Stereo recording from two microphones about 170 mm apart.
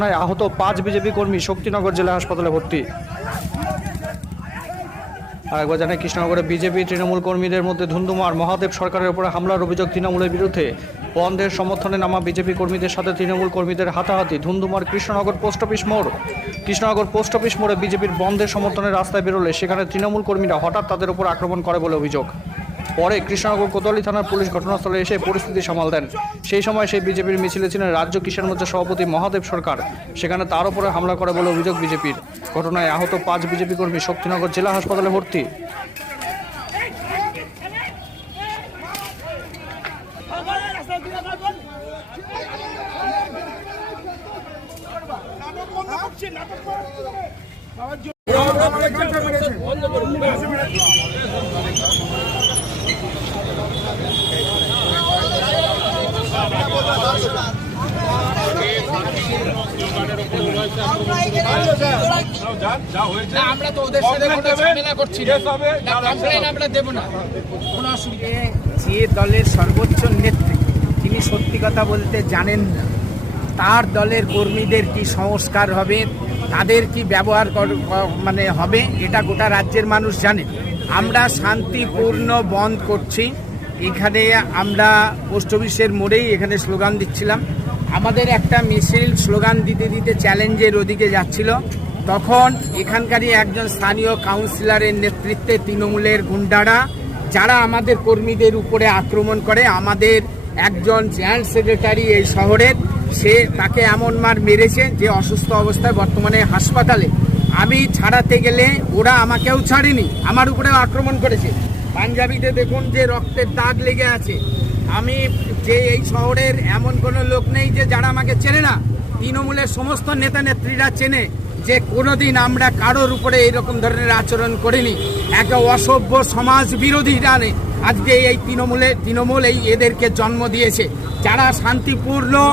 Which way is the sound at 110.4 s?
10° left (ahead or behind).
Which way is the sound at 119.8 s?
20° left (ahead or behind).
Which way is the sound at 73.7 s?
15° left (ahead or behind).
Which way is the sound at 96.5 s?
10° left (ahead or behind).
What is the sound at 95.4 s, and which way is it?
Speech, 25° left (ahead or behind).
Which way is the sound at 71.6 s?
15° left (ahead or behind).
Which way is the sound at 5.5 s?
Centre (ahead or behind).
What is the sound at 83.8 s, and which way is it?
Speech, 15° left (ahead or behind).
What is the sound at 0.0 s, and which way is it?
Speech, centre (ahead or behind).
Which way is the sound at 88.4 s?
20° left (ahead or behind).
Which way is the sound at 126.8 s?
20° left (ahead or behind).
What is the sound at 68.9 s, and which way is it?
Speech, 10° left (ahead or behind).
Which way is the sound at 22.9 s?
Centre (ahead or behind).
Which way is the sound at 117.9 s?
20° left (ahead or behind).